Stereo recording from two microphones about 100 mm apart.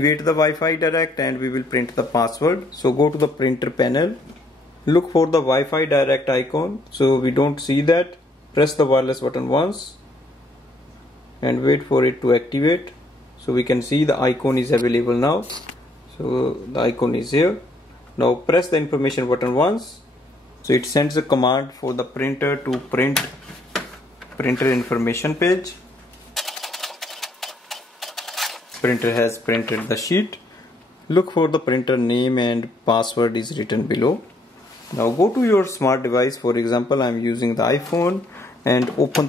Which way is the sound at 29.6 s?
20° left (ahead or behind).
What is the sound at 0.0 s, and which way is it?
Speech, 40° left (ahead or behind).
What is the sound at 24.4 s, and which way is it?
Speech, 25° left (ahead or behind).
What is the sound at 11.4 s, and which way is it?
Speech, 45° left (ahead or behind).